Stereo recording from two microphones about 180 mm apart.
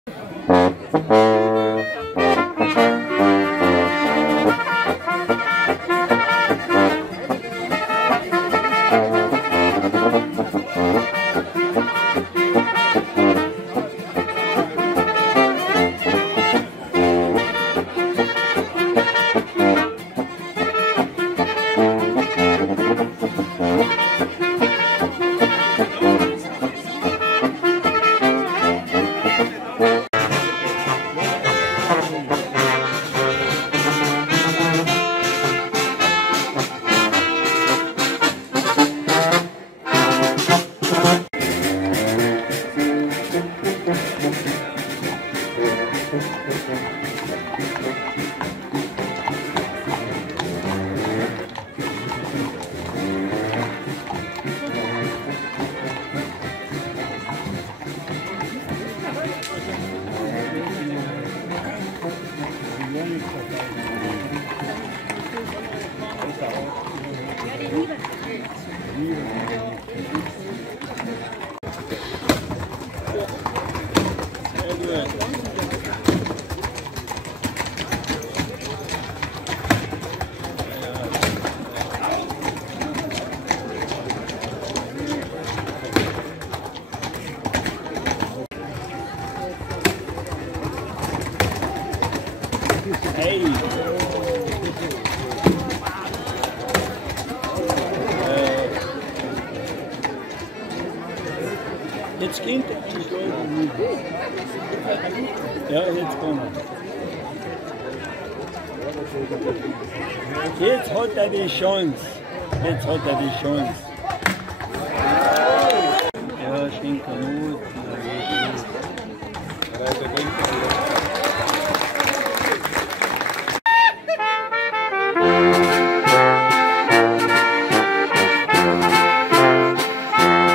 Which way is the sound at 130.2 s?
Centre (ahead or behind).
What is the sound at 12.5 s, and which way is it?
Music, 25° left (ahead or behind).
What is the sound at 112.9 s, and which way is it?
Speech, 25° right (ahead or behind).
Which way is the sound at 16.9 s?
35° left (ahead or behind).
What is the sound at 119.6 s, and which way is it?
Run, 15° left (ahead or behind).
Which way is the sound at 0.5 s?
5° left (ahead or behind).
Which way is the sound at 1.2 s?
5° right (ahead or behind).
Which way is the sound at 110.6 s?
25° right (ahead or behind).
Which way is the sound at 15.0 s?
30° left (ahead or behind).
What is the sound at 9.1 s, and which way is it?
Brass instrument, 25° left (ahead or behind).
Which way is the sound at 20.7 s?
25° left (ahead or behind).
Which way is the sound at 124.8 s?
5° right (ahead or behind).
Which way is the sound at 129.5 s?
10° right (ahead or behind).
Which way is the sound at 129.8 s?
15° right (ahead or behind).